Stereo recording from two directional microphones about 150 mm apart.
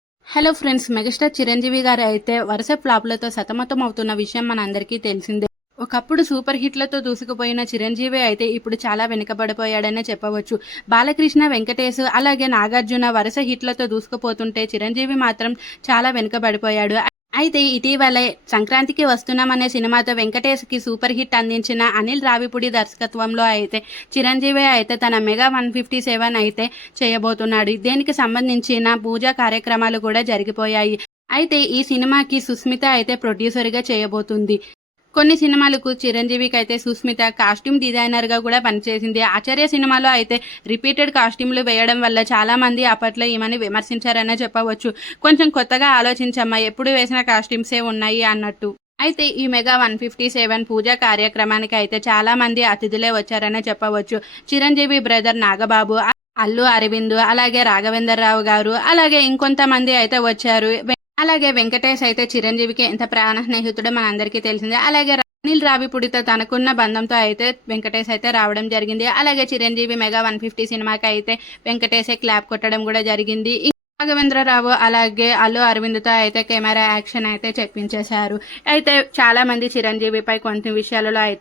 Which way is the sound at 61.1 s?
25° left (ahead or behind).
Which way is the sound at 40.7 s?
15° left (ahead or behind).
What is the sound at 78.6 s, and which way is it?
A woman's voice, 10° left (ahead or behind).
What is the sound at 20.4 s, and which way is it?
A woman's voice, 20° left (ahead or behind).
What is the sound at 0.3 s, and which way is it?
Speech, 25° left (ahead or behind).